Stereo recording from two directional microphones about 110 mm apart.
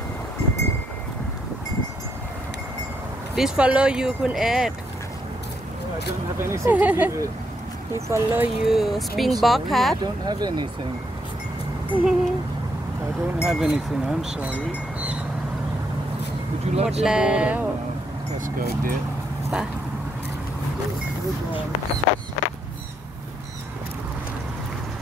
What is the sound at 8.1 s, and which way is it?
Speech, 20° right (ahead or behind).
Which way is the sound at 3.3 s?
5° right (ahead or behind).